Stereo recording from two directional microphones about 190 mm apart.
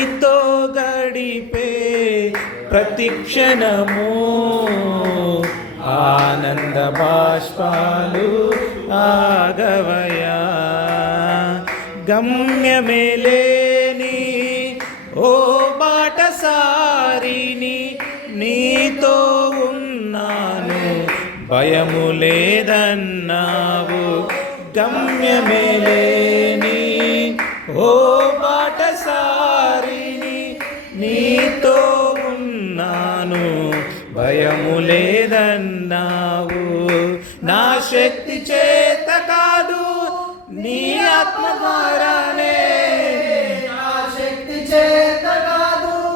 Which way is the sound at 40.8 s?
45° left (ahead or behind).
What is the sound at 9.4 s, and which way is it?
Carnatic music, 45° left (ahead or behind).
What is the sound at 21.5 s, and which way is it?
Mantra, 45° left (ahead or behind).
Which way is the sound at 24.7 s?
40° left (ahead or behind).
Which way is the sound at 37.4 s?
40° left (ahead or behind).